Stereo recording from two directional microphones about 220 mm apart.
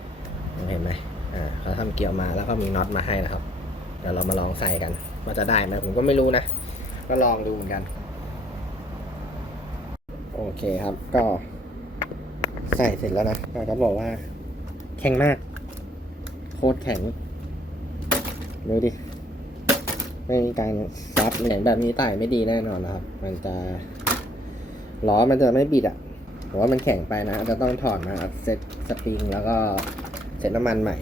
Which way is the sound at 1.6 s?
25° left (ahead or behind).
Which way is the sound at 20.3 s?
15° left (ahead or behind).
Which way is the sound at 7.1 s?
40° left (ahead or behind).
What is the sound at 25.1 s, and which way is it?
Speech, 15° left (ahead or behind).